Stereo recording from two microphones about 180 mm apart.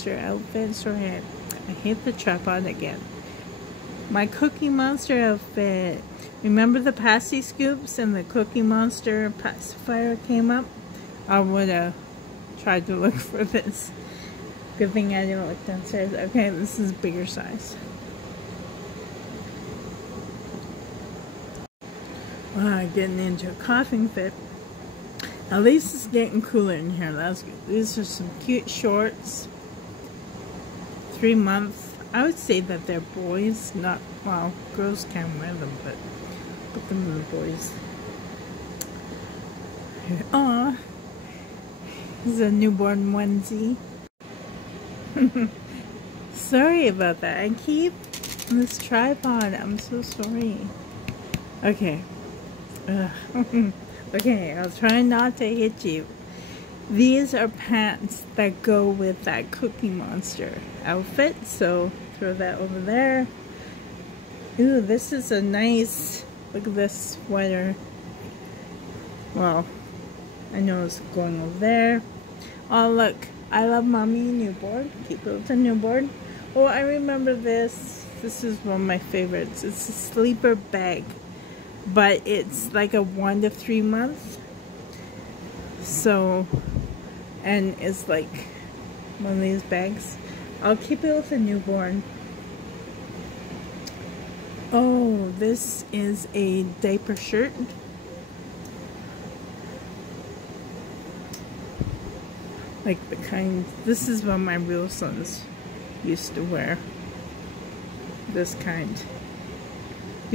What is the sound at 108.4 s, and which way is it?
Speech, 65° left (ahead or behind).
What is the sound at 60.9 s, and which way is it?
Speech, 65° left (ahead or behind).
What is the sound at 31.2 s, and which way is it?
Speech, 70° left (ahead or behind).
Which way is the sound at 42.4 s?
60° left (ahead or behind).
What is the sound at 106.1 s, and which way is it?
Speech, 60° left (ahead or behind).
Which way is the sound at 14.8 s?
65° left (ahead or behind).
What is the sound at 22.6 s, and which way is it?
Speech, 70° left (ahead or behind).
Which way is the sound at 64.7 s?
60° left (ahead or behind).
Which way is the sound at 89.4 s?
60° left (ahead or behind).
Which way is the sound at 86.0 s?
60° left (ahead or behind).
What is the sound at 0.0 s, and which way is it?
Speech, 60° left (ahead or behind).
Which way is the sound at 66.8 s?
55° left (ahead or behind).